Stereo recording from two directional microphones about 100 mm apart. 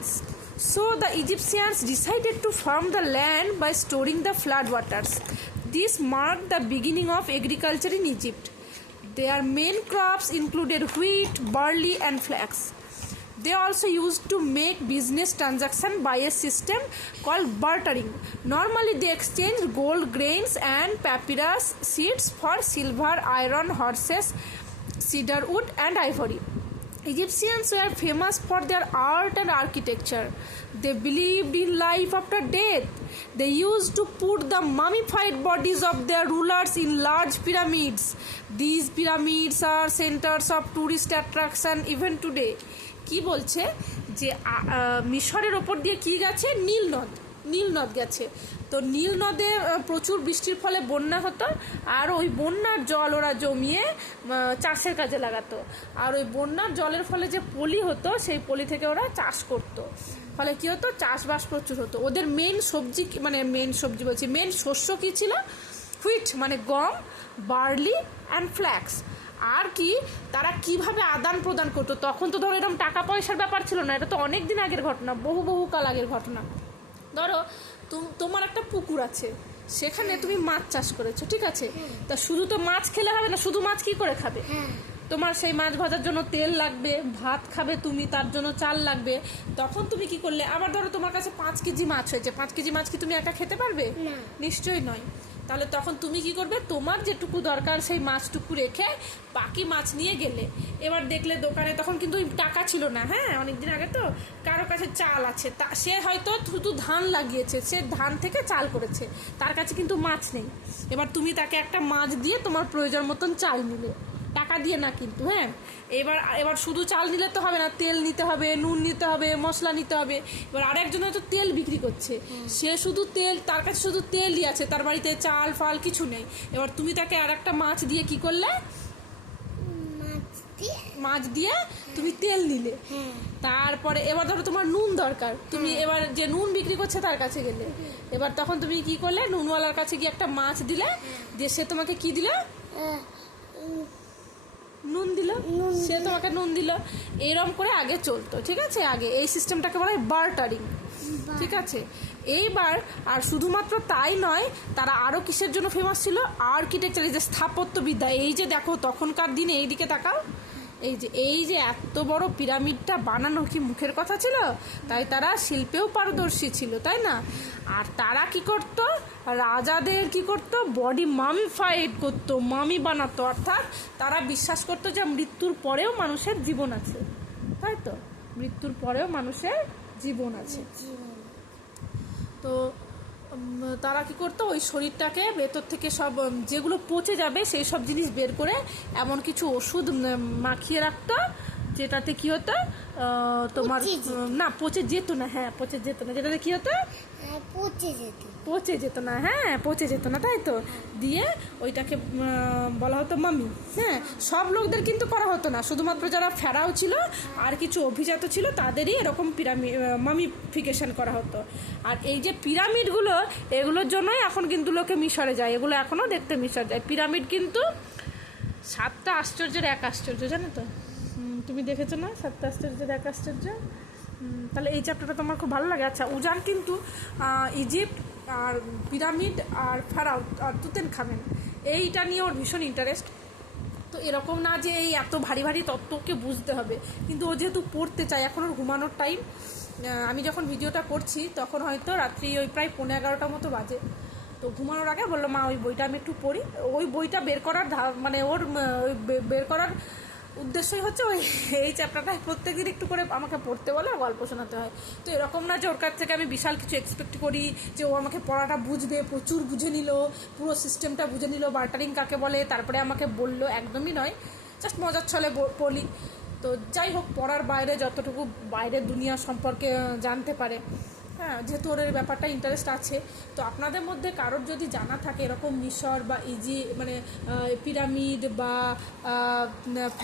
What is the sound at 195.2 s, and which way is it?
A woman's voice, 20° left (ahead or behind).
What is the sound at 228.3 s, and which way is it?
A woman's voice, 35° left (ahead or behind).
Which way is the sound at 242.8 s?
40° left (ahead or behind).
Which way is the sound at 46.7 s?
55° left (ahead or behind).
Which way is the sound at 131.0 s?
40° left (ahead or behind).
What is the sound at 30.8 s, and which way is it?
A woman's voice, 35° left (ahead or behind).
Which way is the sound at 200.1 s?
35° left (ahead or behind).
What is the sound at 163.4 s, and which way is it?
A woman's voice, 35° left (ahead or behind).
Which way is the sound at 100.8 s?
90° left.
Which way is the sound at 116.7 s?
55° left (ahead or behind).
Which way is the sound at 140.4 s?
45° left (ahead or behind).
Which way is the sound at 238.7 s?
50° left (ahead or behind).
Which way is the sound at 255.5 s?
25° left (ahead or behind).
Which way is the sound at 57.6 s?
20° left (ahead or behind).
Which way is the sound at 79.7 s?
40° left (ahead or behind).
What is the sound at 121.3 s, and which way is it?
A woman's voice, 35° left (ahead or behind).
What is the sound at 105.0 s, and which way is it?
A woman's voice, 90° left.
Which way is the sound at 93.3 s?
40° left (ahead or behind).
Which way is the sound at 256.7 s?
20° left (ahead or behind).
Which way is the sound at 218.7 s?
10° left (ahead or behind).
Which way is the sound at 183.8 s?
45° left (ahead or behind).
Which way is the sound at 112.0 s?
40° left (ahead or behind).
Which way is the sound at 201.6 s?
80° left.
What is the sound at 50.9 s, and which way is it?
A woman's voice, 20° left (ahead or behind).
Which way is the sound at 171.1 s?
10° left (ahead or behind).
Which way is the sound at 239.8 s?
35° left (ahead or behind).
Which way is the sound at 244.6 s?
45° left (ahead or behind).